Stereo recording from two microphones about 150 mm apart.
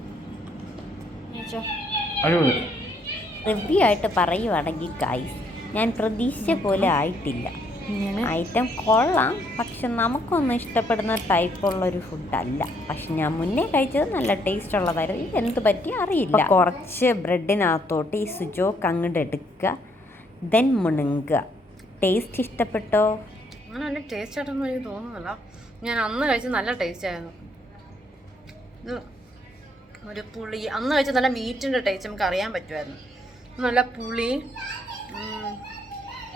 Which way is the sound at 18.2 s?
15° left (ahead or behind).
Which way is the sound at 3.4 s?
10° left (ahead or behind).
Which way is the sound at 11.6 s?
25° left (ahead or behind).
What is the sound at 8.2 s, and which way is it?
Speech, 15° left (ahead or behind).